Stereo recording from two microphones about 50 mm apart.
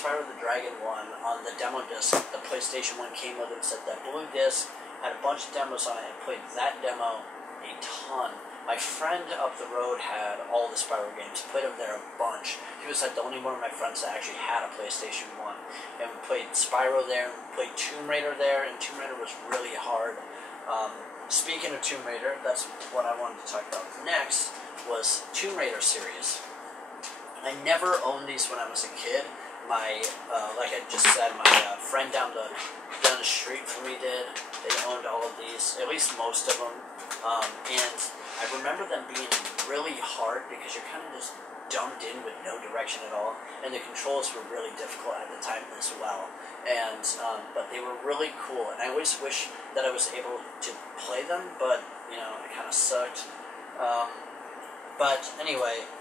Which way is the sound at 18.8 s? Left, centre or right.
Centre.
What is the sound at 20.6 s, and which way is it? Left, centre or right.
Speech, centre.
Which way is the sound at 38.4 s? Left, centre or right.
Centre.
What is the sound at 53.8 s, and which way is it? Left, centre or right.
Speech, centre.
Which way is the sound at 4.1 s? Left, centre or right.
Centre.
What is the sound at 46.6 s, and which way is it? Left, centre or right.
A man's voice, centre.